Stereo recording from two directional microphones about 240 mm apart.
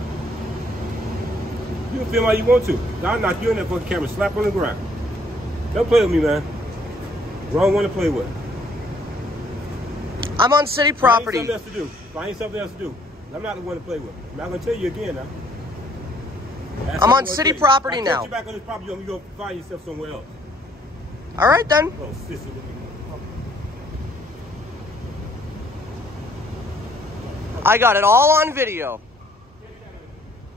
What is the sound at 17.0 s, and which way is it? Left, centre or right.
Speech, centre.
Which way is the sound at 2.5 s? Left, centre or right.
Centre.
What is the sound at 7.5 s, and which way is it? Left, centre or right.
Speech, centre.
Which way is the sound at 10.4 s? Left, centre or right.
Centre.